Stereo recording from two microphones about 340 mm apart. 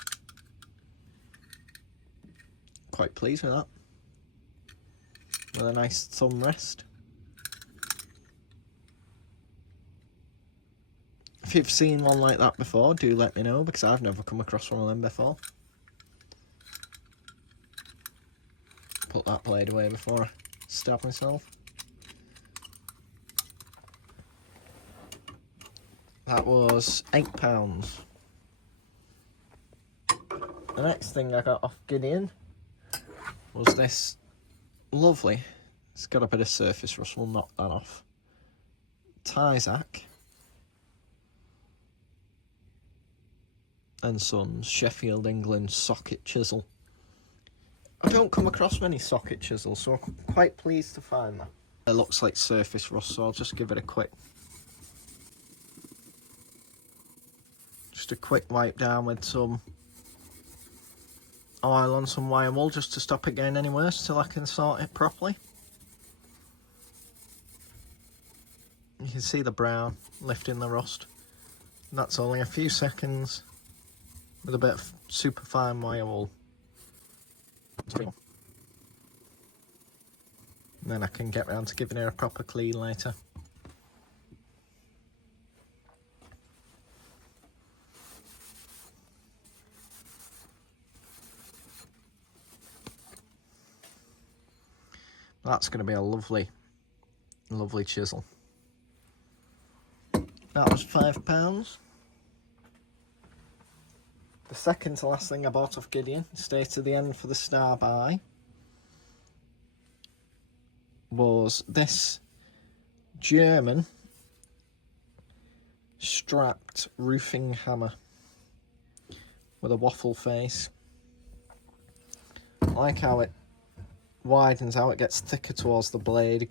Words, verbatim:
Quite pleased with that. With a nice thumb rest. If you've seen one like that before, do let me know, because I've never come across one of them before. Put that blade away before I stab myself. That was eight pounds. The next thing I got off Gideon was this lovely, it's got a bit of surface rust, we'll knock that off, Tyzac and Sons Sheffield, England socket chisel. I don't come across many socket chisels, so I'm quite pleased to find that. It looks like surface rust, so I'll just give it a quick, just a quick wipe down with some oil on some wire wool, just to stop it getting any worse till I can sort it properly. You can see the brown lifting the rust. That's only a few seconds with a bit of super fine wire wool. And then I can get round to giving her a proper clean later. That's going to be a lovely, lovely chisel. That was five pounds. The second to last thing I bought off Gideon, stay to the end for the star buy, was this German strapped roofing hammer with a waffle face. I like how it widens out, it gets thicker towards the blade,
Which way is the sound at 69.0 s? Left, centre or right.
Centre.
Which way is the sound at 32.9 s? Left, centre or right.
Centre.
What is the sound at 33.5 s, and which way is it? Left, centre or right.
Speech, left.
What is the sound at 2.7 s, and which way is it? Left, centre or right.
Speech, left.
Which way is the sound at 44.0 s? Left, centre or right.
Centre.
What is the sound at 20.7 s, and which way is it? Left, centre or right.
Speech, left.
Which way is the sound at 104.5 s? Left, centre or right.
Centre.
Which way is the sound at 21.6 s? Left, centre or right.
Centre.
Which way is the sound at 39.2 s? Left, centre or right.
Left.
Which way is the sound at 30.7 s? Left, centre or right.
Centre.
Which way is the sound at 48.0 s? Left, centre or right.
Left.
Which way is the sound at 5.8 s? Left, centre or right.
Left.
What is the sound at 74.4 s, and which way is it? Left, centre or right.
Speech, centre.